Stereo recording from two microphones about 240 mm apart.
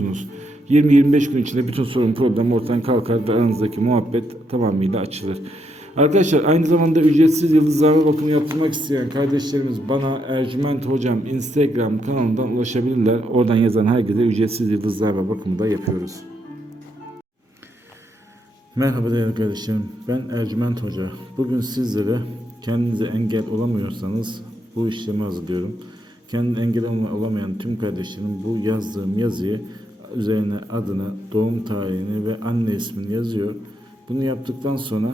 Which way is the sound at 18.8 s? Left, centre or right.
Centre.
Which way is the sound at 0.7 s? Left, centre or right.
Right.